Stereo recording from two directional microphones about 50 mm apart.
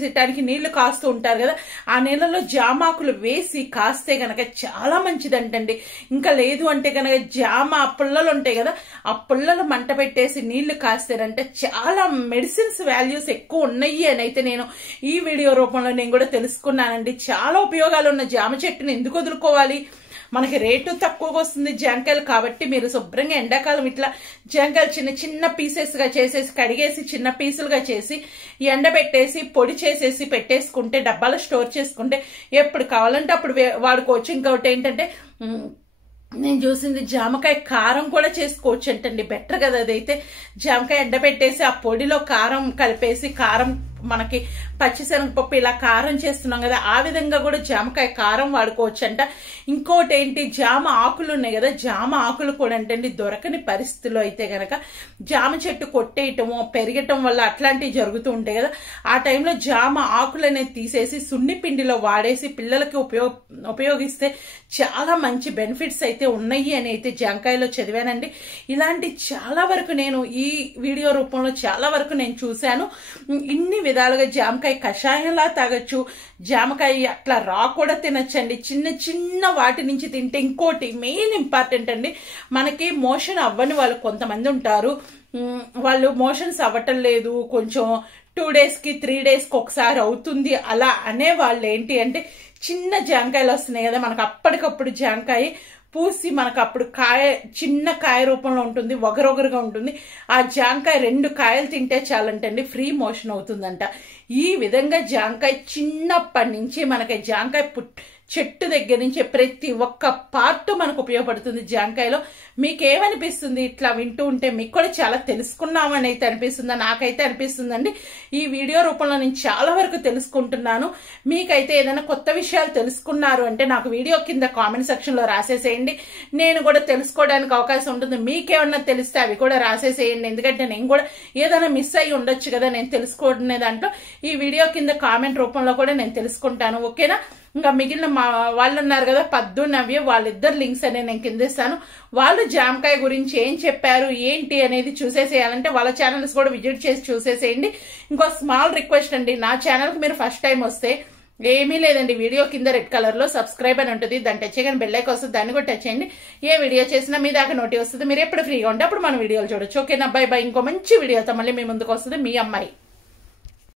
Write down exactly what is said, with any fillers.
చేయడానికి నీళ్లు కాస్తూ ఉంటారు కదా, ఆ నీళ్ళలో జామాకులు వేసి కాస్తే గనక చాలా మంచిదంటండి. ఇంకా లేదు అంటే గనక జామ పుల్లలు ఉంటాయి కదా, ఆ పుల్లలు మంట పెట్టేసి నీళ్లు కాస్తేనంటే చాలా మెడిసిన్స్ వాల్యూస్ ఎక్కువ ఉన్నాయి అని అయితే నేను ఈ వీడియో రూపంలో నేను కూడా తెలుసుకున్నానండి. చాలా ఉపయోగాలు ఉన్న జామ చెట్టుని ఎందుకు వదులుకోవాలి, మనకి రేటు తక్కువగా వస్తుంది జాంకాయలు కాబట్టి మీరు శుభ్రంగా ఎండాకాలం ఇట్లా జాంకాయలు చిన్న చిన్న పీసెస్ గా చేసేసి కడిగేసి చిన్న పీసులుగా చేసి ఎండబెట్టేసి పొడి చేసేసి పెట్టేసుకుంటే డబ్బాలో స్టోర్ చేసుకుంటే ఎప్పుడు కావాలంటే అప్పుడు వాడుకోవచ్చు. ఇంకొకటి ఏంటంటే నేను చూసింది జామకాయ కారం కూడా చేసుకోవచ్చు అంటండి, బెటర్ కదా అదైతే. జామకాయ ఎండబెట్టేసి ఆ పొడిలో కారం కలిపేసి, కారం మనకి పచ్చిశనగపప్పు ఇలా కారం చేస్తున్నాం కదా, ఆ విధంగా కూడా జామకాయ కారం వాడుకోవచ్చు అంట. ఇంకోటి ఏంటి, జామ ఆకులు ఉన్నాయి కదా, జామ ఆకులు కూడా అంటే దొరకని పరిస్థితుల్లో అయితే గనక జామ చెట్టు కొట్టేయటము పెరగటం వల్ల అట్లాంటివి జరుగుతూ ఉంటాయి కదా, ఆ టైంలో జామ ఆకులు అనేది తీసేసి సున్ని పిండిలో వాడేసి పిల్లలకి ఉపయోగ ఉపయోగిస్తే చాలా మంచి బెనిఫిట్స్ అయితే ఉన్నాయి అని అయితే జాంకాయలో చదివానండి. ఇలాంటి చాలా వరకు నేను ఈ వీడియో రూపంలో చాలా వరకు నేను చూశాను. ఇన్ని విధాలుగా జామకాయ కషాయంలా తాగొచ్చు, జామకాయ అట్లా రా కూడా తినచ్చండి, చిన్న చిన్న వాటి నుంచి తింటే. ఇంకోటి మెయిన్ ఇంపార్టెంట్ అండి, మనకి మోషన్ అవ్వని వాళ్ళు కొంతమంది ఉంటారు, వాళ్ళు మోషన్స్ అవ్వటం లేదు, కొంచెం టూ డేస్ కి త్రీ డేస్ కి ఒకసారి అవుతుంది అలా అనే వాళ్ళు ఏంటి అంటే చిన్న జాంకాయలు వస్తున్నాయి కదా మనకు, అప్పటికప్పుడు జాంకాయ పూసి మనకు అప్పుడు కాయ చిన్న కాయ రూపంలో ఉంటుంది, ఒగరొగరుగా ఉంటుంది, ఆ జాంకాయ రెండు కాయలు తింటే చాలంటండి ఫ్రీ మోషన్ అవుతుందంట. ఈ విధంగా జాంకాయ చిన్నప్పటి నుంచి మనకి జాంకాయ పుట్ చెట్టు దగ్గర నుంచి ప్రతి ఒక్క పార్ట్ మనకు ఉపయోగపడుతుంది జాంకాయలో. మీకేమనిపిస్తుంది ఇట్లా వింటూ ఉంటే? మీకు కూడా చాలా తెలుసుకున్నామని అయితే అనిపిస్తుందా? నాకైతే అనిపిస్తుందండి. ఈ వీడియో రూపంలో నేను చాలా వరకు తెలుసుకుంటున్నాను. మీకైతే ఏదైనా కొత్త విషయాలు తెలుసుకున్నారు అంటే నాకు వీడియో కింద కామెంట్ సెక్షన్ లో రాసేసేయండి, నేను కూడా తెలుసుకోవడానికి అవకాశం ఉంటుంది. మీకేమన్నా తెలిస్తే అవి కూడా రాసేసేయండి, ఎందుకంటే నేను కూడా ఏదైనా మిస్ అయ్యి ఉండొచ్చు కదా నేను తెలుసుకునే దాంట్లో. ఈ వీడియో కింద కామెంట్ రూపంలో కూడా నేను తెలుసుకుంటాను, ఓకేనా? ఇంకా మిగిలిన మా వాళ్ళు ఉన్నారు కదా పద్దు నవ్య, వాళ్ళిద్దరు లింక్స్ అనేది నేను కింద ఇస్తాను. వాళ్ళు జామకాయ గురించి ఏం చెప్పారు ఏంటి అనేది చూసేసేయాలంటే వాళ్ళ ఛానల్స్ కూడా విజిట్ చేసి చూసేసేయండి. ఇంకో స్మాల్ రిక్వెస్ట్ అండి, నా ఛానల్కి మీరు ఫస్ట్ టైం వస్తే ఏమీ లేదండి, వీడియో కింద రెడ్ కలర్ లో సబ్స్క్రైబ్ అని ఉంటుంది, దాన్ని టచ్ చేయగానే బెల్ ఐకాన్ వస్తుంది, దాన్ని కూడా టచ్ చేయండి. ఏ వీడియో చేసినా మీ దాకా నోటి వస్తుంది, మీరు ఎప్పుడు ఫ్రీగా ఉంటే అప్పుడు మన వీడియోలు చూడొచ్చు, ఓకేనా? By by. ఇంకో మంచి వీడియోతో మళ్ళీ మీ ముందుకు వస్తుంది మీ అమ్మాయి.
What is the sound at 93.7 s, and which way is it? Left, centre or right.
A woman's voice, right.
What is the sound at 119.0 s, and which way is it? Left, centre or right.
A woman's voice, right.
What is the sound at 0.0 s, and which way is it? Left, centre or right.
A woman's voice, right.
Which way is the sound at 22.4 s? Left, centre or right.
Right.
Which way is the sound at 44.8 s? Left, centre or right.
Right.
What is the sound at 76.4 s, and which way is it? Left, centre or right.
A woman's voice, right.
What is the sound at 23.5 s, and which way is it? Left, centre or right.
A woman's voice, right.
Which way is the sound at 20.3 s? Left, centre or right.
Centre.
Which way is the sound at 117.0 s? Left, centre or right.
Right.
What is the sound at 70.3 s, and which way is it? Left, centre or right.
A woman's voice, right.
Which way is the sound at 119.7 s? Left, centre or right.
Right.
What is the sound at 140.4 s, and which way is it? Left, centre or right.
A woman's voice, right.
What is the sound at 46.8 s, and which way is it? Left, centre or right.
A woman's voice, right.